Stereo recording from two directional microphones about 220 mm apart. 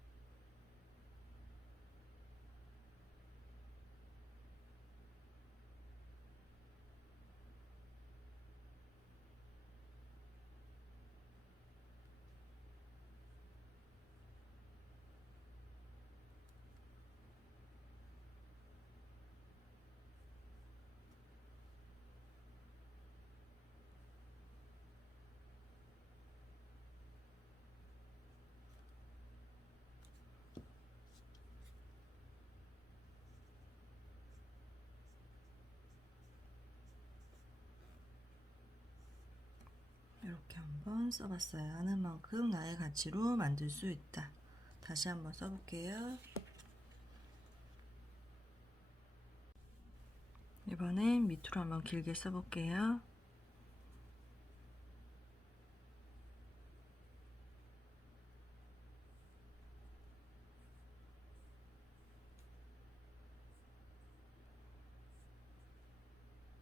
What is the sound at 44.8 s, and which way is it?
Speech, 15° right (ahead or behind).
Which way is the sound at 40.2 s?
15° right (ahead or behind).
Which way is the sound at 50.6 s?
Centre (ahead or behind).